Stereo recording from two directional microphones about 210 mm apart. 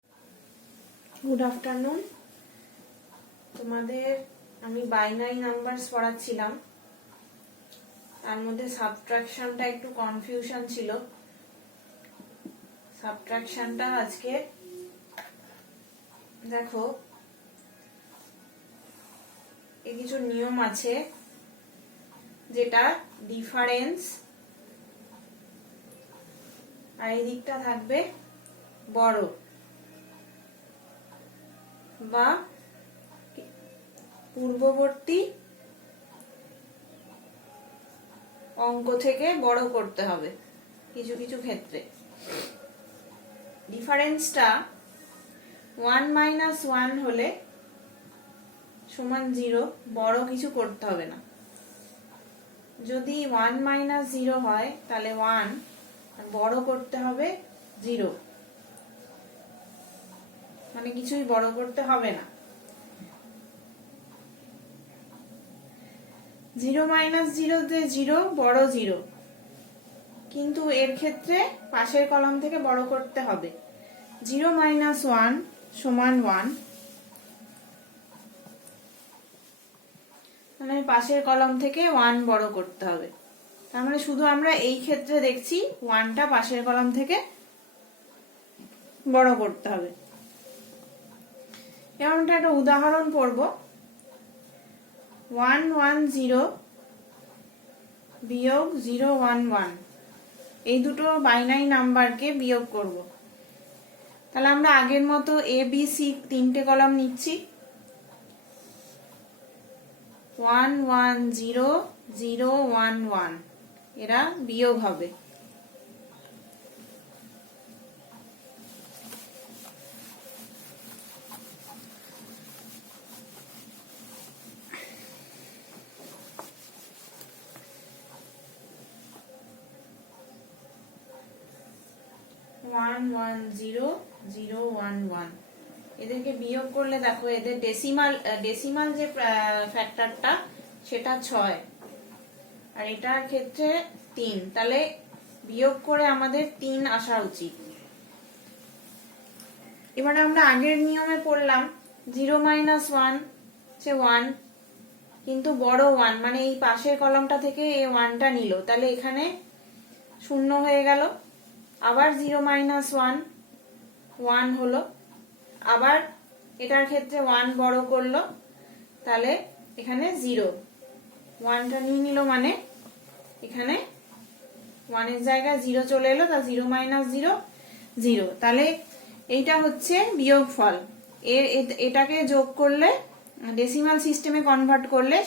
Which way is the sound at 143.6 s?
50° left (ahead or behind).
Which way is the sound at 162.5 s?
50° left (ahead or behind).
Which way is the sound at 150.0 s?
40° left (ahead or behind).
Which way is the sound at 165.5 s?
50° left (ahead or behind).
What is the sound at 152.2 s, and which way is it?
A woman's voice, 50° left (ahead or behind).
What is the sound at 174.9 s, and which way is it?
A woman's voice, 50° left (ahead or behind).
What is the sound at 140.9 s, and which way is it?
A woman's voice, 50° left (ahead or behind).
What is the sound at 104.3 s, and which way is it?
A woman's voice, 45° left (ahead or behind).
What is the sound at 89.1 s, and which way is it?
A woman's voice, 40° left (ahead or behind).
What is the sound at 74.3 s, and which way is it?
A woman's voice, 50° left (ahead or behind).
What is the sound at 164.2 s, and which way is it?
A woman's voice, 45° left (ahead or behind).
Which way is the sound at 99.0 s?
45° left (ahead or behind).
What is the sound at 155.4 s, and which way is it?
A woman's voice, 50° left (ahead or behind).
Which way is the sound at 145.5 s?
50° left (ahead or behind).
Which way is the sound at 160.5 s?
50° left (ahead or behind).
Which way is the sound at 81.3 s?
50° left (ahead or behind).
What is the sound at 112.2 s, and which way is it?
A woman's voice, 50° left (ahead or behind).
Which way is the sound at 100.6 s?
45° left (ahead or behind).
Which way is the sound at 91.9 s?
50° left (ahead or behind).